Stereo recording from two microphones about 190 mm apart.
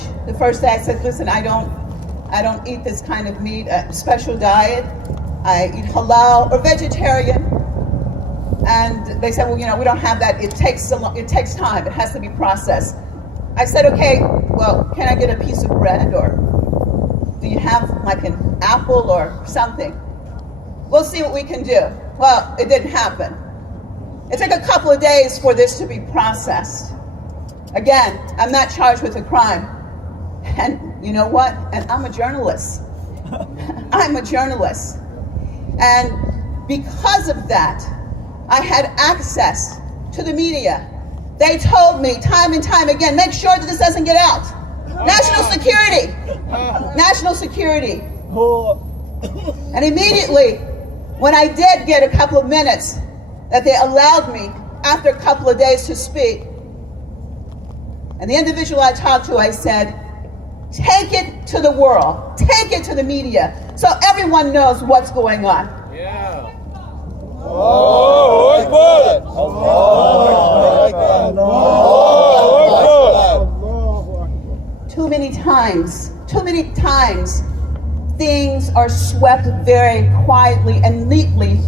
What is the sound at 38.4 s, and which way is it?
A woman's voice, centre (ahead or behind).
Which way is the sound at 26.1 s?
45° left (ahead or behind).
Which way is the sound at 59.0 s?
45° left (ahead or behind).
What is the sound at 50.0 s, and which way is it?
Speech, centre (ahead or behind).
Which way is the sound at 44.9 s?
50° left (ahead or behind).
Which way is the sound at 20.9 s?
5° right (ahead or behind).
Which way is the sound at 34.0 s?
Centre (ahead or behind).